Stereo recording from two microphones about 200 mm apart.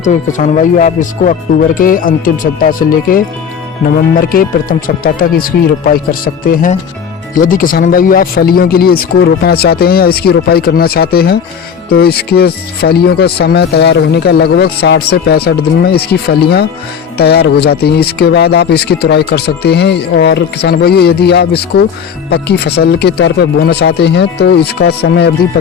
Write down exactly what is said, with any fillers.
तो किसान भाइयों आप इसको अक्टूबर के अंतिम सप्ताह से लेके नवंबर के प्रथम सप्ताह तक इसकी रोपाई कर सकते हैं। यदि किसान भाइयों आप फलियों के लिए इसको रोपना चाहते हैं या इसकी रोपाई करना चाहते हैं तो इसके फलियों का समय तैयार होने का लगभग साठ से पैंसठ दिन में इसकी फलियां तैयार हो जाती हैं। इसके बाद आप इसकी तुराई कर सकते हैं। और किसान भाइयों यदि आप इसको पक्की फसल के तौर पर बोना चाहते हैं तो इसका समय अवधि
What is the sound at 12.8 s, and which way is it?
Speech, 50° left (ahead or behind).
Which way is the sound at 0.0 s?
40° left (ahead or behind).